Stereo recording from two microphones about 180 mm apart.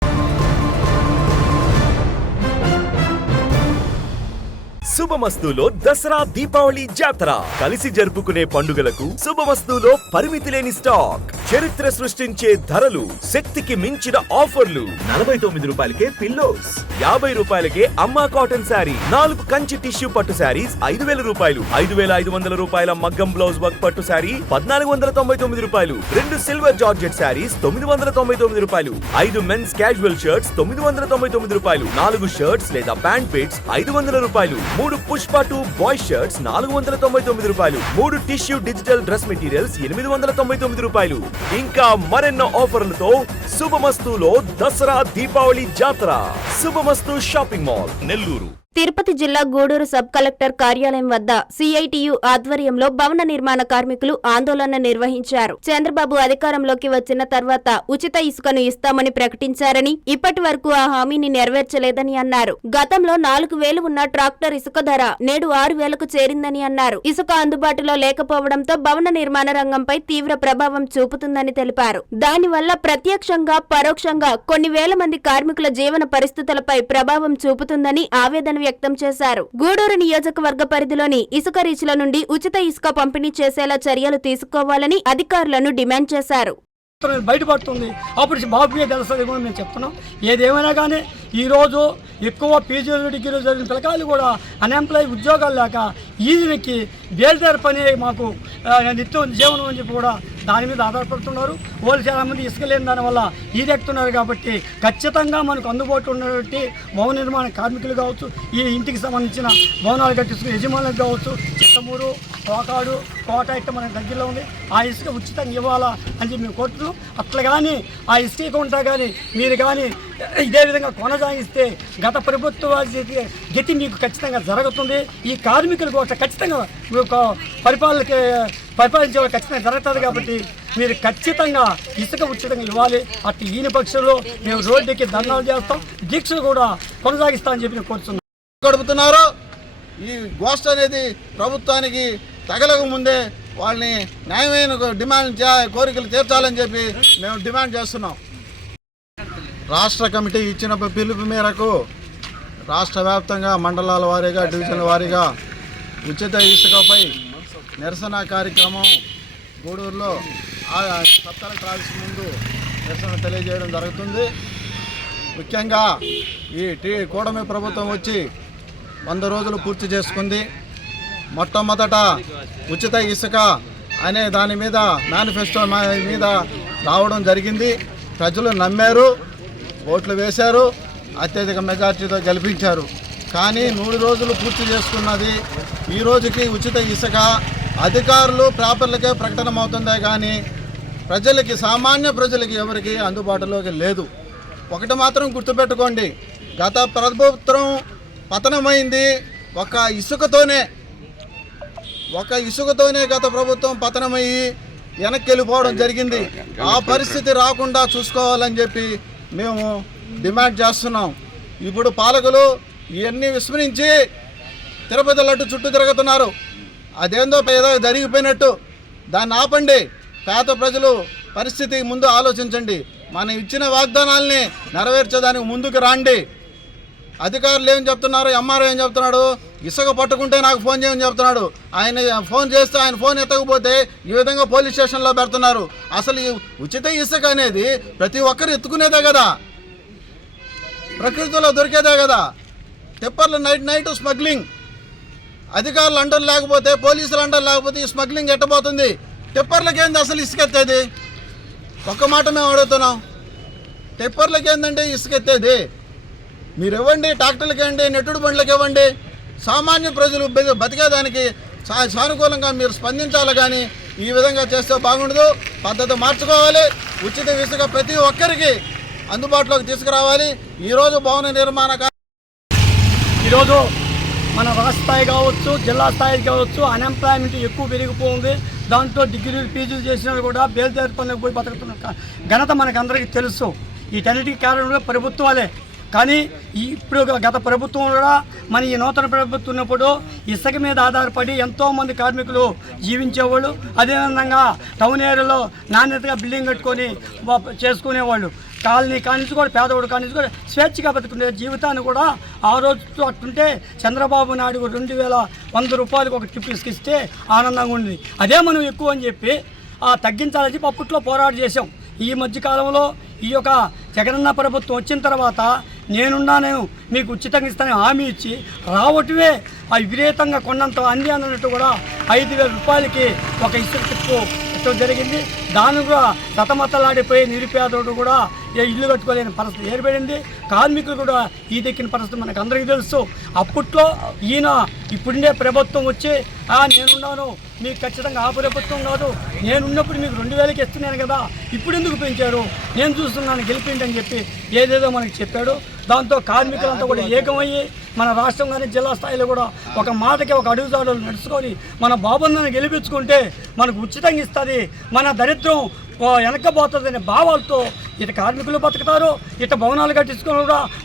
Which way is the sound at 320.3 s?
25° left (ahead or behind).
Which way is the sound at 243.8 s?
Centre (ahead or behind).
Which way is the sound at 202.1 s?
25° left (ahead or behind).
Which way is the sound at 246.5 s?
Centre (ahead or behind).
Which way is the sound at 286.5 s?
25° left (ahead or behind).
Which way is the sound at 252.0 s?
30° left (ahead or behind).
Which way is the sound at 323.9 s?
35° left (ahead or behind).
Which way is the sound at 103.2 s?
30° left (ahead or behind).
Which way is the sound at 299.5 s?
30° left (ahead or behind).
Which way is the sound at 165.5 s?
30° left (ahead or behind).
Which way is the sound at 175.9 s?
30° left (ahead or behind).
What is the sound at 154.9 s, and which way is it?
A man's voice, 25° left (ahead or behind).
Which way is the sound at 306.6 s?
25° left (ahead or behind).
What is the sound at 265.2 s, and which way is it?
Speech, 5° left (ahead or behind).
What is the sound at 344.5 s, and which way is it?
A man's voice, 30° left (ahead or behind).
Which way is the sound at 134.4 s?
25° left (ahead or behind).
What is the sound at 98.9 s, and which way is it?
A man's voice, 30° left (ahead or behind).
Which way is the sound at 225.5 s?
30° left (ahead or behind).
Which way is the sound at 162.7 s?
45° right (ahead or behind).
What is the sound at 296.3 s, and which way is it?
A man's voice, 25° left (ahead or behind).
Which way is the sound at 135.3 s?
25° left (ahead or behind).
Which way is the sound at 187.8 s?
30° left (ahead or behind).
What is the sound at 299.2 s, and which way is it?
Speech, 5° left (ahead or behind).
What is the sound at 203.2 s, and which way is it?
A man's voice, 25° left (ahead or behind).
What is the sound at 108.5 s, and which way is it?
A man's voice, 25° left (ahead or behind).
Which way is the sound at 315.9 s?
25° left (ahead or behind).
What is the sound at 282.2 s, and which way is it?
Speech, 25° left (ahead or behind).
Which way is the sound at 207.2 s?
25° left (ahead or behind).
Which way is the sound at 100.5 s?
30° left (ahead or behind).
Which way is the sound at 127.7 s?
25° left (ahead or behind).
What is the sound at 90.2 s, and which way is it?
A man's voice, 30° left (ahead or behind).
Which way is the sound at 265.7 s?
25° left (ahead or behind).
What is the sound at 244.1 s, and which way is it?
A man's voice, 25° left (ahead or behind).